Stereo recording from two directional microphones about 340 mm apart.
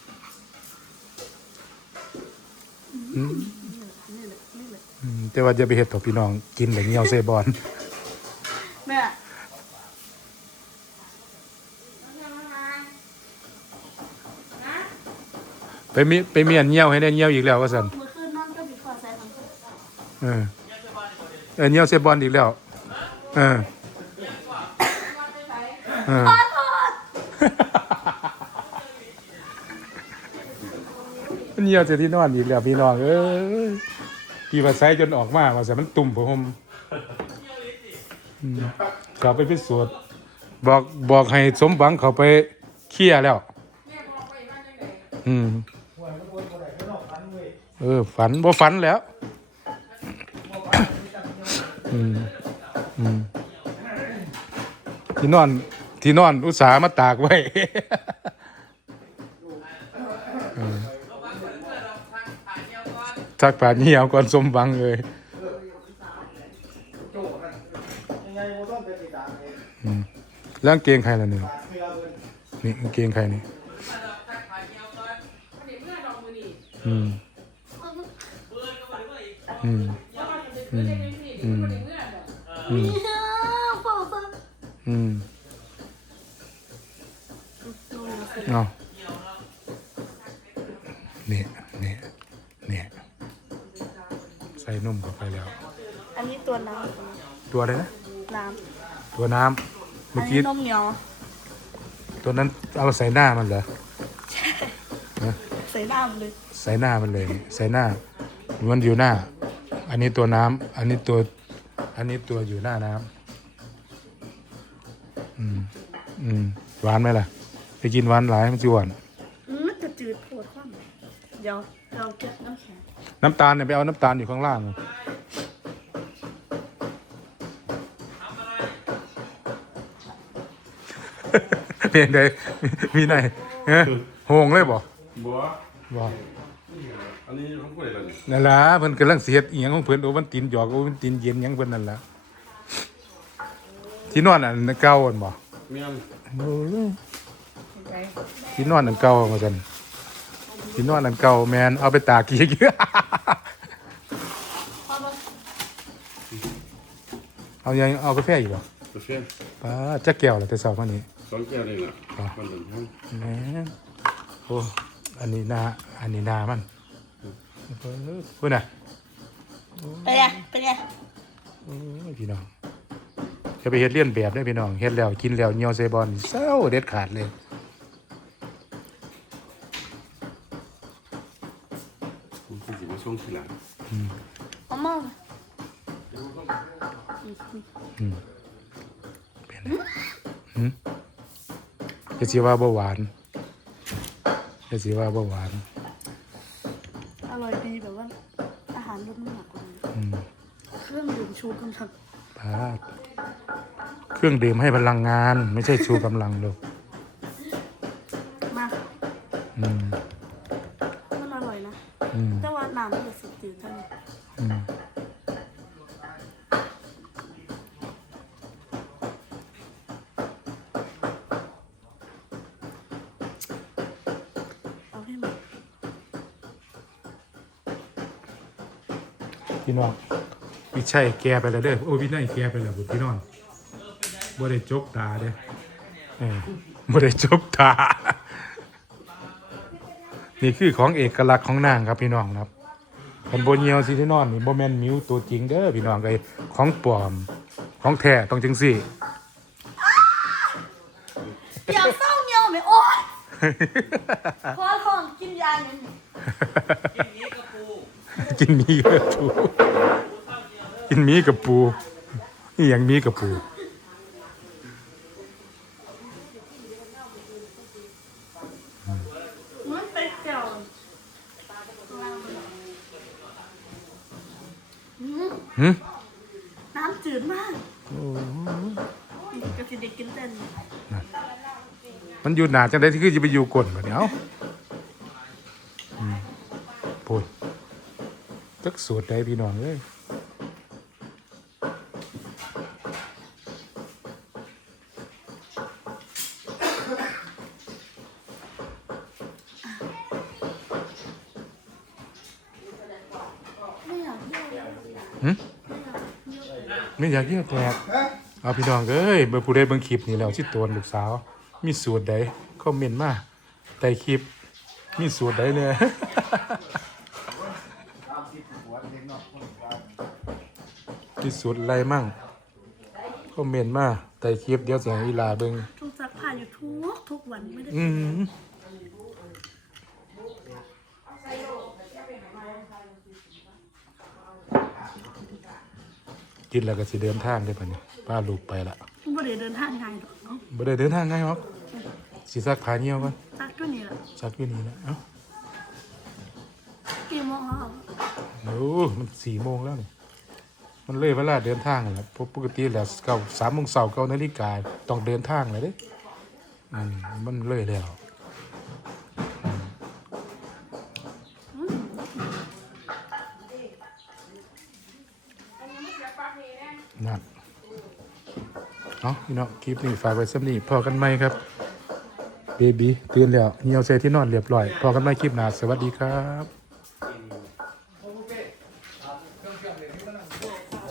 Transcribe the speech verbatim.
แต่ว่าจะไปเห็ดต่อพี่น้องกินแบบเงี้ยวเซบอนแม่ไปมีไปเมียนเงี้ยวให้ได้เงี้ยวอีกแล้วก็สั่นเออเออเงี้ยวเซบอนอีกแล้วเออเออเงี้ยวเจที่นอนอีกแล้วพี่น้องเออพี่ว่าใส่จนออกมาว่าแต่มันตุ่มผมกลับไปพิสูจน์บอกบอกให้สมหวังเขาไปเคลียร์แล้วอืมเออฝันบ่ฝันแล้วอืมอืมที่นอนที่นอนอุตส่าห์มาตากไว้ทักผ่านเหี่ยวก่อนสมหวังเลยแล้วเกงใครล่ะเนี่ยนี่เกงใครนี่อืมอืมอืมอืมอืมอืมเอาเนี่ยเนี่ยเนี่ยใส่นุ่มเข้าไปแล้วอันนี้ตัวน้ำตัวอะไรนะน้ำตัวน้ำเมื่อกี้นมเหนียวตัวนั้นเอาใส่หน้ามันเหรอใช่ใส่หน้ามันเลยใส่หน้ามันเลยใส่หน้ามันอยู่หน้าอันนี้ตัวน้ำอันนี้ตัวอันนี้ตัวอยู่หน้าน้ำอืมอืมหวานไหมล่ะไปกินหวานหลายมันจะหวานมันจะจืดโผล่ข้างเดี๋ยวเราเก็บน้ำแข็งน้ำตาลเนี่ยไปเอาน้ำตาลอยู่ข้างล่างเปลี่ยนเลยมีไหนโหงเลยบ่บ่บ่อันนี้ของเพิ่นล่ะนั่นล่ะเพิ่นกำลังเสียดอีหยังของเพิ่นโอวันตินหยอกโอวันตินเย็นหยังเพิ่นนั่นล่ะที่นอนอันเก่าอันบ่แม่นโอ้ยที่นอนอันเก่าว่าซั่นที่นอนอันเก่าแม่นเอาไปตากอีกเอายังเอากาแฟอีกบ่กาแฟป้าจักแก้วล่ะแต่เช้ามานี้สองแก้วเลยล่ะมันนึงแม่นโอ้อันนี้นาอันนี้นามันพูดน่ะไปเลยไปเลยโอ้ยพี่น้องจะไปเฮ็ดเลี้ยนแบบได้พี่น้องเฮ็ดแล้วกินแล้วเหี่ยวเซบอนเศร้าเด็ดขาดเลยคุณสิมาส่งทีหลังอืมเอามาอืมเป็นไงอืม จะสิว่าบ่หวานจะสิว่าบ่หวานอร่อยดีแบบว่าอาหารลดน้ำหนักเครื่องดื่มชูกำลังพาดเครื่องดื่มให้พลังงานไม่ใช่ชูกำลังลูกมาอืมมันอร่อยนะแต่ว่าน้ำมันจะสุดจืดเท่านี้เอาให้หมดพี่น้องวิชัยแกไปแล้วเด้อโอ้วินัยแกไปแล้วบุตรพี่น้องบ่ได้จกตาเด้อเออบ่ได้จกตานี่คือของเอกลักษณ์ของนางครับพี่น้องครับคันบ่เหี่ยวสิที่นอนนี่บ่แม่นมิวตัวจริงเด้อพี่น้องเอ้ยของปลอมของแท้ต้องจังซี่อยากเศร้าเหี่ยวแม่โอ๊ยขอท้องกินยาหยังกินหมีกับปูกินหมีกับปูนี่ยังมีกับปูมันเป็นเจ้าหืมน้ำจืดมากก็สิได้กินเต้นมันอยู่หนาจังได้ที่คือจะไปอยู่ก้นแบบนี้เอ้าพูดจักสูตรได้พี่น้องเลยไม่อยากเยี่ยแตกเอาพี่น้องเอ้ยเบอร์ผู้ใดเบิ่งคลิปนี่แล้วชิดตัวลูกสาวมีสูตรใดคอมเมนต์มาใต้คลิปมีสูตรใดเนี่ยมีสูตรอะไรมั่งคอมเมนต์มาใต้คลิปเดี๋ยวเสียงอีลาเบิ่งทุกซักผ้าอยู่ทุกทุกวันไม่ได้อืมกินแล้วก็สิเดินทางได้ป่ะเนี่ยป้าลูกไปละไม่ได้เดินทางง่ายหรอกไม่ได้เดินทางง่ายหรอกสิซักผ้าเหี่ยวกันซักตัวนี้ละซักตัวนี้ละเอ้ากี่โมงแล้วโอ้มันสี่โมงแล้วนี่มันเลยเวลาเดินทางแล้วปกติแล้วเก้าสามโมงเสาร์เก้านาฬิกาต้องเดินทางเลยเด้อันมันเลยแล้วนั่นเนาะพี่น้องคลิปนี้ฝากไว้สำนีพอกันไหมครับเบบีตื่นแล้วเหี่ยวเซที่นอนเรียบร้อยพอกันไหมคลิปหน้าสวัสดีครับ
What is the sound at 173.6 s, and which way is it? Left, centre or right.
A woman's voice, centre.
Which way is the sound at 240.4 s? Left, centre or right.
Centre.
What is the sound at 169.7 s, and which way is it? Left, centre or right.
A woman's voice, centre.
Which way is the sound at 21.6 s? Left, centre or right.
Centre.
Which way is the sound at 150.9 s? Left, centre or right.
Centre.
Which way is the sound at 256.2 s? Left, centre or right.
Centre.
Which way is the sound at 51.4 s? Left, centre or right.
Centre.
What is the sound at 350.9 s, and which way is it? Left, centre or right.
Speech, centre.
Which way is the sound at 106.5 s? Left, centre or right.
Centre.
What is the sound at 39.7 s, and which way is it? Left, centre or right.
Speech, centre.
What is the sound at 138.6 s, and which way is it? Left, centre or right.
Speech, centre.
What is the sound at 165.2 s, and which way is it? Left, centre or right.
Speech, centre.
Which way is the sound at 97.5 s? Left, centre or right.
Centre.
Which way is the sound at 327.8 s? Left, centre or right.
Centre.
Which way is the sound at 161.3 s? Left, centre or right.
Left.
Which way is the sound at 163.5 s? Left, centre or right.
Centre.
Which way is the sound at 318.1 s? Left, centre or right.
Centre.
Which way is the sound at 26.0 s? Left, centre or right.
Centre.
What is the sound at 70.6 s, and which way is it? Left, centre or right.
Speech, centre.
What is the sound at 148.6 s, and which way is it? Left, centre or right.
Speech, centre.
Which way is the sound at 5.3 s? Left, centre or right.
Centre.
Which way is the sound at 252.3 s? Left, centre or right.
Centre.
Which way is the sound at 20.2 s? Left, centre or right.
Centre.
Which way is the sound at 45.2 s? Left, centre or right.
Centre.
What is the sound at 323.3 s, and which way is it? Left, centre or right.
Speech, centre.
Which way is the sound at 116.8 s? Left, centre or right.
Centre.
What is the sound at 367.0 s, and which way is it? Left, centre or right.
Speech, centre.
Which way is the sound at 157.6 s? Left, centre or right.
Centre.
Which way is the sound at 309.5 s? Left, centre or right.
Centre.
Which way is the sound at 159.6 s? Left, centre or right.
Centre.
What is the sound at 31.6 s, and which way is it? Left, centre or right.
Speech, centre.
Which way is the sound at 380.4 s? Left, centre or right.
Centre.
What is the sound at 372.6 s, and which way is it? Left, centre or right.
Speech, centre.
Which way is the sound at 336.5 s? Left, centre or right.
Centre.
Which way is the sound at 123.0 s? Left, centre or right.
Centre.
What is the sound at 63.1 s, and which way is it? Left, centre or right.
Speech, centre.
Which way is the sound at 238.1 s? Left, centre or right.
Centre.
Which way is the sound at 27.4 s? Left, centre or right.
Left.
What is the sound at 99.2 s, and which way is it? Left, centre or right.
Speech, centre.